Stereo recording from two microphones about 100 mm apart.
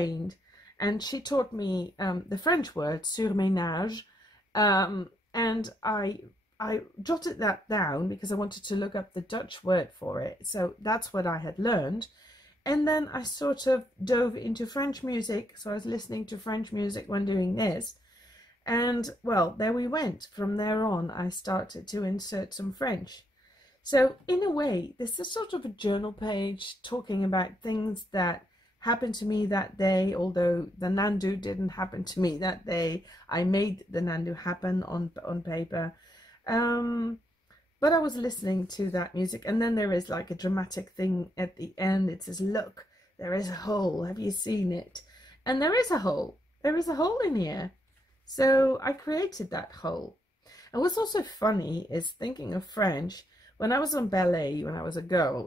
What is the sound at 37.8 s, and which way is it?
Speech, 40° left (ahead or behind).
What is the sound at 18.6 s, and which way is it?
A woman's voice, 40° left (ahead or behind).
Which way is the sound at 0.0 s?
40° left (ahead or behind).